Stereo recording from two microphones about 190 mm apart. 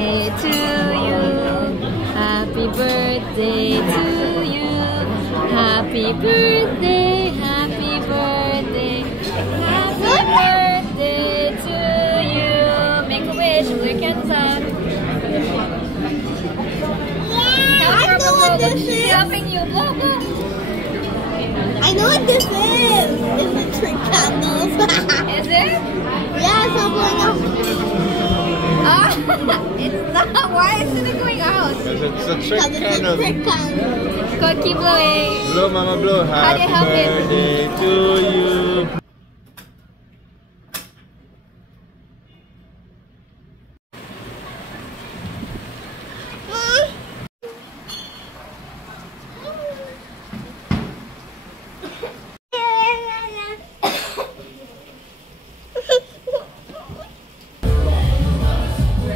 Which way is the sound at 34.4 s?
45° right (ahead or behind).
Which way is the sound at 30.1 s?
45° right (ahead or behind).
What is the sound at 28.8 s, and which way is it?
Music, 45° right (ahead or behind).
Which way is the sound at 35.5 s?
20° left (ahead or behind).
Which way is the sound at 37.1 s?
20° left (ahead or behind).